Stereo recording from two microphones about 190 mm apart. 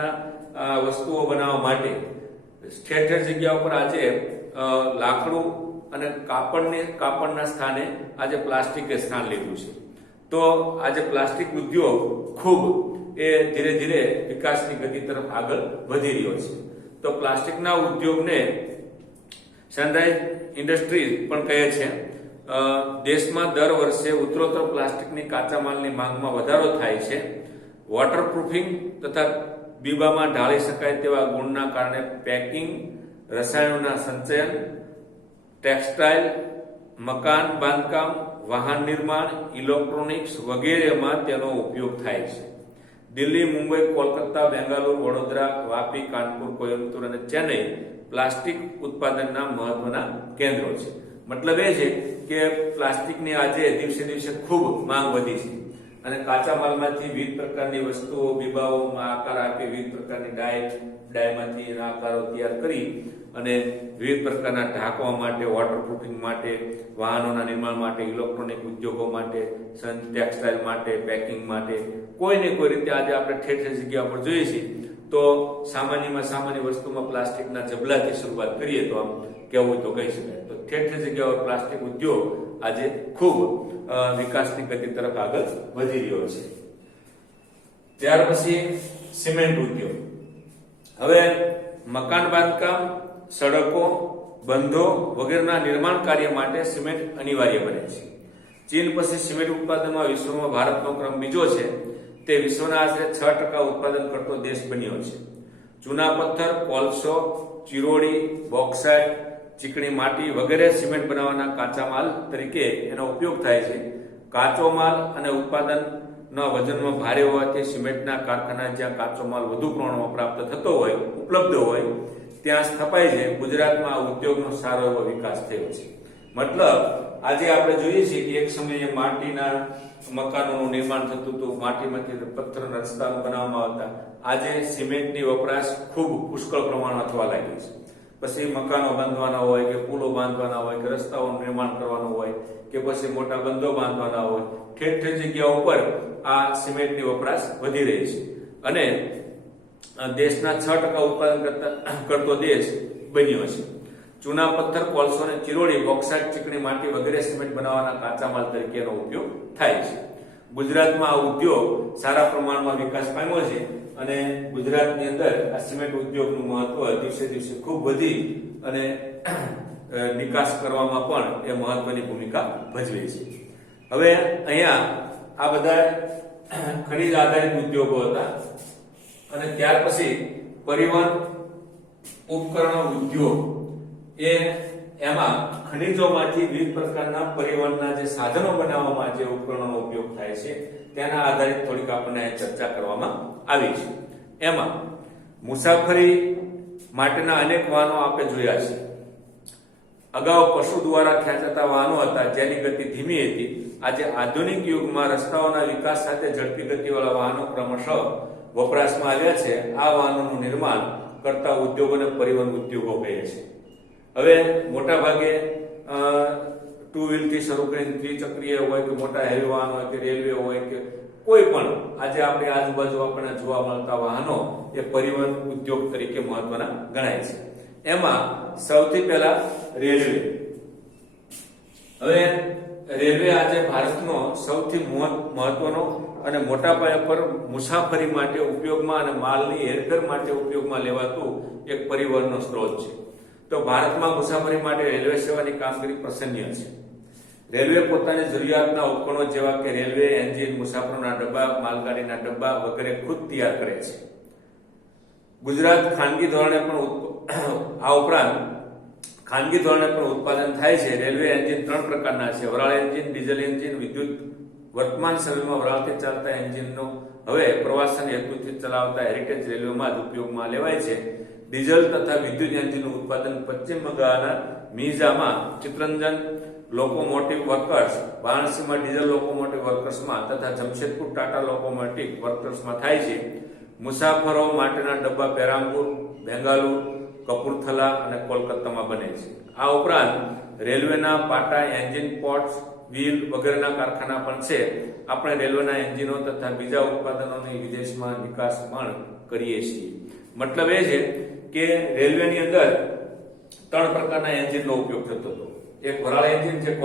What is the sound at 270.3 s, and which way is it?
A man's voice, 10° left (ahead or behind).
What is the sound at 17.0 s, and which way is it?
A man's voice, 10° left (ahead or behind).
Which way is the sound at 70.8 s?
10° left (ahead or behind).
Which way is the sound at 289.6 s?
10° left (ahead or behind).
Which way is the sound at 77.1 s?
Centre (ahead or behind).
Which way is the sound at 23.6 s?
5° left (ahead or behind).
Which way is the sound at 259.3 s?
15° left (ahead or behind).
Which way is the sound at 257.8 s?
15° left (ahead or behind).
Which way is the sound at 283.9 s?
10° left (ahead or behind).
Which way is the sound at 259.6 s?
15° left (ahead or behind).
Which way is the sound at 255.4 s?
15° left (ahead or behind).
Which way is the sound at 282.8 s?
10° left (ahead or behind).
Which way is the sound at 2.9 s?
5° left (ahead or behind).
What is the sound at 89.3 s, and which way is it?
A man's voice, 10° left (ahead or behind).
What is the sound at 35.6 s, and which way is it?
A man's voice, 5° left (ahead or behind).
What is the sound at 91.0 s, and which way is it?
A man's voice, 15° left (ahead or behind).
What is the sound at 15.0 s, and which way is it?
Speech, 10° left (ahead or behind).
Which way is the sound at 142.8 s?
10° left (ahead or behind).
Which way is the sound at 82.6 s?
5° left (ahead or behind).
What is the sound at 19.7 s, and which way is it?
A man's voice, 10° left (ahead or behind).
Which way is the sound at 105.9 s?
10° left (ahead or behind).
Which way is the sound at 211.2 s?
15° left (ahead or behind).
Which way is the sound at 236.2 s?
15° left (ahead or behind).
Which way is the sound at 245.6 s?
10° left (ahead or behind).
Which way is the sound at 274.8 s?
10° left (ahead or behind).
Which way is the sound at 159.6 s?
10° left (ahead or behind).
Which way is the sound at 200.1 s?
10° left (ahead or behind).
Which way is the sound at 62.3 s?
15° left (ahead or behind).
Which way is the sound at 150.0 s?
10° left (ahead or behind).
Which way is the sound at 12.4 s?
10° left (ahead or behind).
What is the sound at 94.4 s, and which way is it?
A man's voice, 10° left (ahead or behind).